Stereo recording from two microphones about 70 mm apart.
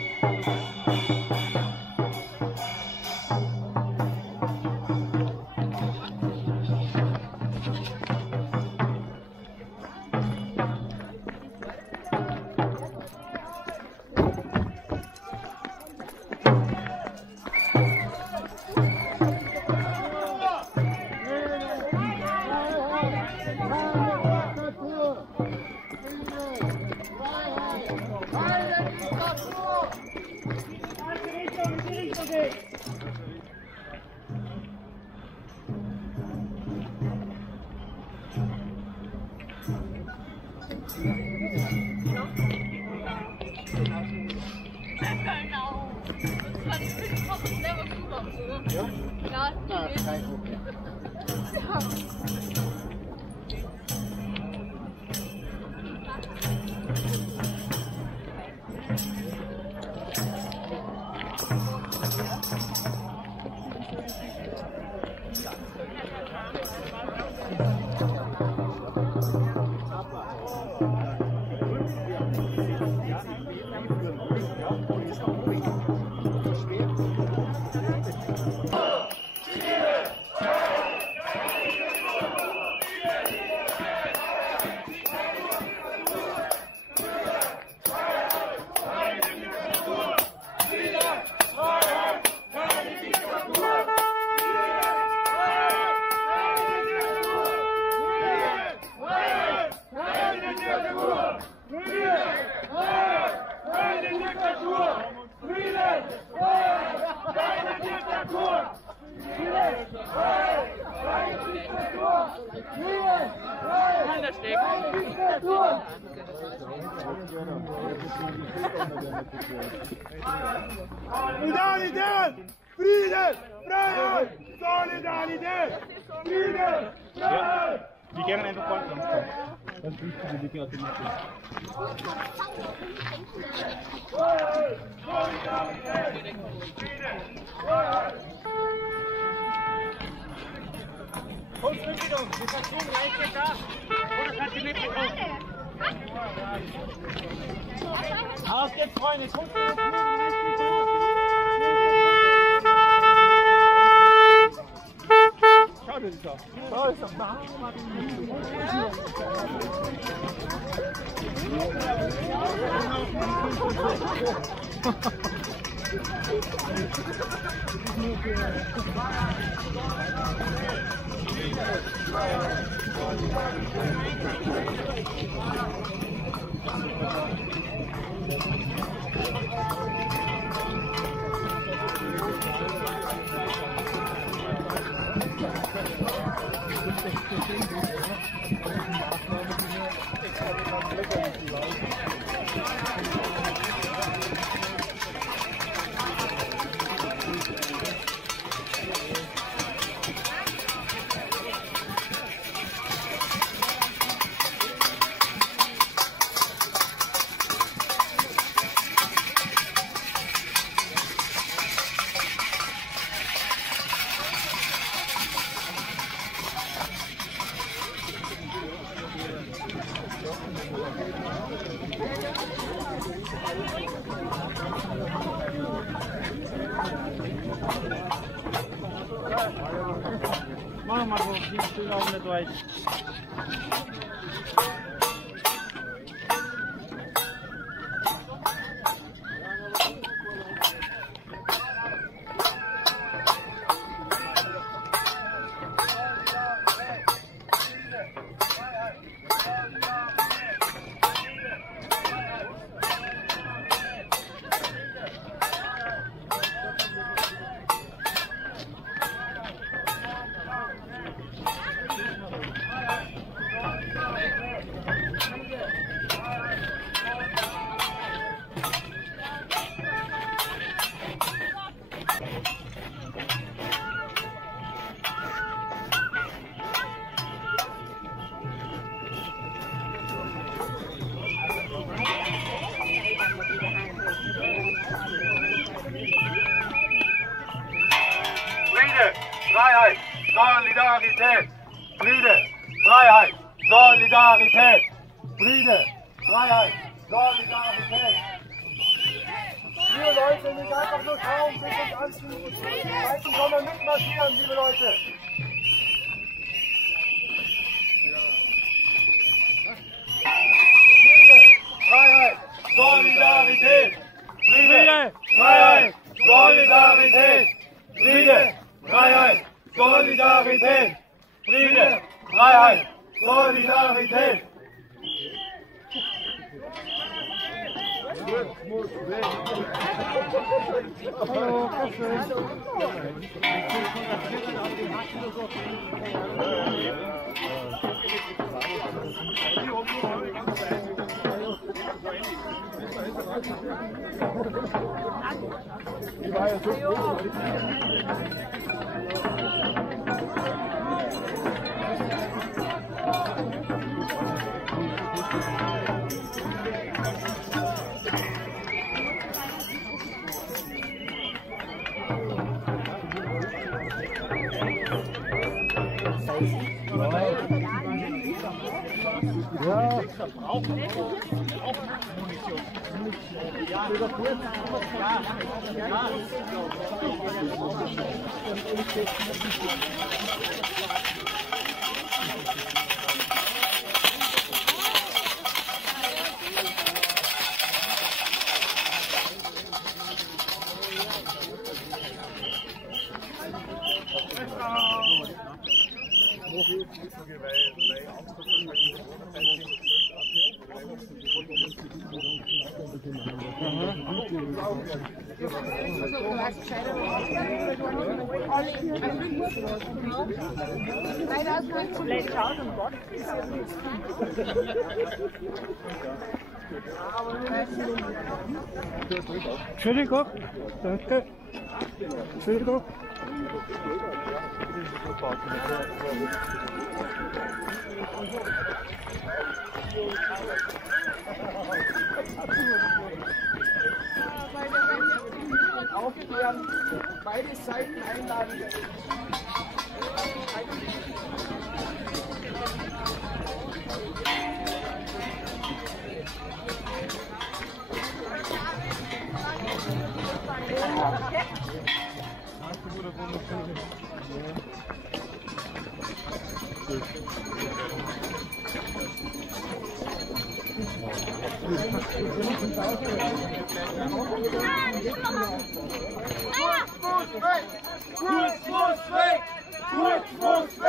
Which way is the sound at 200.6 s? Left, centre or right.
Centre.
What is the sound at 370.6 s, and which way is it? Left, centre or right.
Music, right.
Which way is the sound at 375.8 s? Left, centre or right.
Right.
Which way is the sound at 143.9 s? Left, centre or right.
Centre.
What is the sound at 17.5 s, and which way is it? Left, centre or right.
Music, left.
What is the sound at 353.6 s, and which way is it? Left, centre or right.
Music, centre.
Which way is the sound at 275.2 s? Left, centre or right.
Left.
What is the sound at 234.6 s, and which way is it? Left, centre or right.
Music, left.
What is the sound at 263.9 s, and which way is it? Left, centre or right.
Vehicle, right.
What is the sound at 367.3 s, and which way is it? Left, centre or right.
Music, left.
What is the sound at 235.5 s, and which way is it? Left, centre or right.
Chicken, centre.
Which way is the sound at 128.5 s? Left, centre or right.
Right.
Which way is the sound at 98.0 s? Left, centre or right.
Centre.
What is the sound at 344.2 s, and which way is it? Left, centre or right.
Speech, right.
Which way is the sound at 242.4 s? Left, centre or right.
Right.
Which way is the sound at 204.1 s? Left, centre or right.
Left.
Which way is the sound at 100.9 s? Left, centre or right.
Right.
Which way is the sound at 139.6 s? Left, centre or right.
Right.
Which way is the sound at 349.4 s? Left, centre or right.
Right.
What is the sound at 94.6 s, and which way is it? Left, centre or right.
Music, centre.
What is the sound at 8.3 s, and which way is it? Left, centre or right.
Music, centre.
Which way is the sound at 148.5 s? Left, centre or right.
Right.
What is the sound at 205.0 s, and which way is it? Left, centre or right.
Music, left.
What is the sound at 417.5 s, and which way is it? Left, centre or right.
Speech, left.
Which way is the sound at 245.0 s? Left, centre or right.
Right.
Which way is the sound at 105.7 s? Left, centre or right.
Right.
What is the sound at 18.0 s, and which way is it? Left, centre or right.
Music, left.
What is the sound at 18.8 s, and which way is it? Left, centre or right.
Music, right.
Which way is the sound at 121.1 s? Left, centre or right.
Right.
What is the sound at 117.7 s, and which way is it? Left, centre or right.
Run, right.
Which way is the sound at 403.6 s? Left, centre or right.
Left.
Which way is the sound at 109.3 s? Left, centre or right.
Right.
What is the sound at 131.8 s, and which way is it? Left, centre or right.
Speech, right.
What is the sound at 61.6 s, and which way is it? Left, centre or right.
Music, right.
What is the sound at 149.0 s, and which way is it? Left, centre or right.
Speech, right.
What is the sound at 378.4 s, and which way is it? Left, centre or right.
Speech, centre.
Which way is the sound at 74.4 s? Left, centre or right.
Left.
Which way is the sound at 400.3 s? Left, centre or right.
Centre.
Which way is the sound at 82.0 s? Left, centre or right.
Centre.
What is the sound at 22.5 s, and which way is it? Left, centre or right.
Music, right.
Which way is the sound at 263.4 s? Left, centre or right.
Right.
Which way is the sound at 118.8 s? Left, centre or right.
Right.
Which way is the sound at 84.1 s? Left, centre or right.
Left.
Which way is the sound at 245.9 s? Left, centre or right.
Right.